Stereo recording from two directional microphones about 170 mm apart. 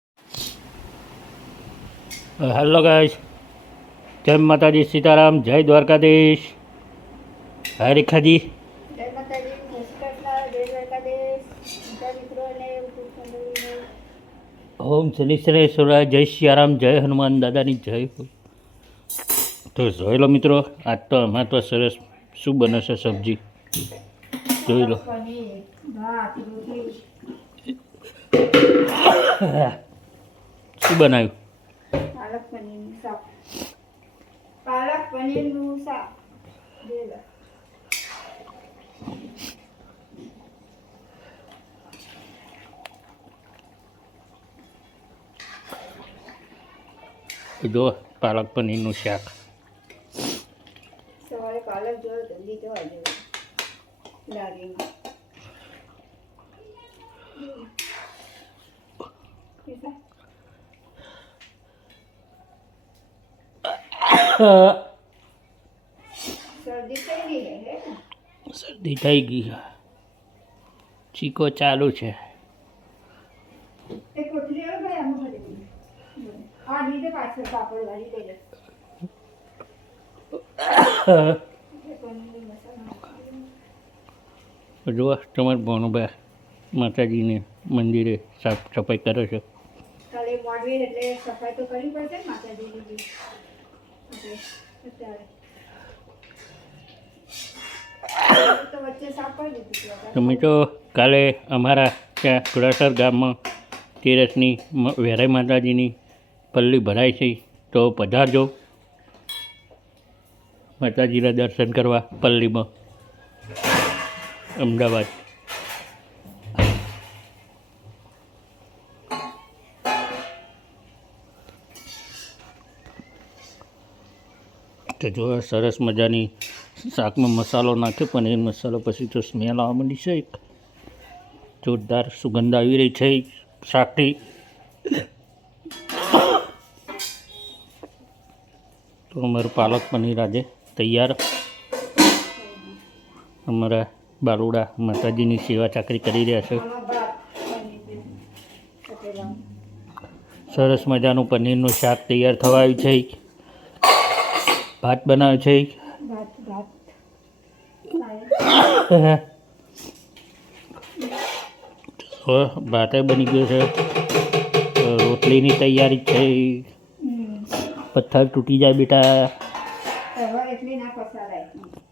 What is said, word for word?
Hello guys, જય માતાજી, સીતારામ, જય દ્વારકાધીશ, હરે રેખાજી, જય માતાજી, જય દ્વારકાધીશ, બધા મિત્રોને ઓમ શનિશ્ચરેશ્વરાય, જય સિયારામ, જય હનુમાન દાદાની જય. તો જોઈ લો મિત્રો, આજ તો અમારે તો સરસ શું બને છે સબ્જી જોઈ લો. શું બનાવ્યું? પાલક પનીરનું શાક. પાલક પનીરનું શાક. જો પાલક પનીરનું શાક. સવારે પાલક જો જલ્દી જવા જેવું લાગે. सर्दी થઈ ગઈ હે ને? सर्दी થઈ ગઈ, ચીકો ચાલુ છે. એક કોથળી આવે ભાઈ આમ ભરી આ લીધે પાછળ પાપડ વાળી દે લે. જો તમારા ભાણુભાઈ માતાજીને મંદિરે સાફ સફાઈ કરે છે. કાલે મોડવી એટલે સફાઈ તો કરવી પડશે ને માતાજીની. તમે તો કાલે અમારા ત્યાં કુડાસર ગામમાં તેરસની વેરાઈ માતાજીની પલ્લી ભરાય છે, તો પધારજો માતાજીના દર્શન કરવા પલ્લીમાં અમદાવાદ. તો જો સરસ મજાની શાકમાં મસાલો નાખ્યો, પનીર મસાલો, પછી તો સ્મેલ આવવા માંડી છે. જોરદાર સુગંધ આવી રહી છે શાકથી. તો અમારું પાલક પનીર આજે તૈયાર. અમારા બાલુડા માતાજીની સેવા ચાકરી કરી રહ્યા છે. સરસ મજાનું પનીરનું શાક તૈયાર થવા આવ્યું છે. ભાત બનાવે છે. ભાત બની ગયો છે. રોટલીની તૈયારી છે. પથ્થર તૂટી જાય બેટા.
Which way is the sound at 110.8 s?
25° right (ahead or behind).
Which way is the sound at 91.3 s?
5° left (ahead or behind).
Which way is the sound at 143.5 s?
5° right (ahead or behind).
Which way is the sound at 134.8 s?
20° right (ahead or behind).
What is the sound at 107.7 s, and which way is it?
A man's voice, 5° right (ahead or behind).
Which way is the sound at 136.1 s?
20° right (ahead or behind).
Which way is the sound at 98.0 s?
20° right (ahead or behind).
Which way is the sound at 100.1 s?
5° right (ahead or behind).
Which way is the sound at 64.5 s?
20° right (ahead or behind).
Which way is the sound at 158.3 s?
30° right (ahead or behind).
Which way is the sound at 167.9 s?
15° left (ahead or behind).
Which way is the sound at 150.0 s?
5° right (ahead or behind).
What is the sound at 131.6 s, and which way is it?
Speech, 10° right (ahead or behind).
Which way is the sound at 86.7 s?
5° right (ahead or behind).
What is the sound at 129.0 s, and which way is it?
Speech, 5° left (ahead or behind).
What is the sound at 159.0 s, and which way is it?
Speech, 5° right (ahead or behind).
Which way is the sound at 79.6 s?
25° right (ahead or behind).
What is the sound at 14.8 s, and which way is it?
Speech, 25° right (ahead or behind).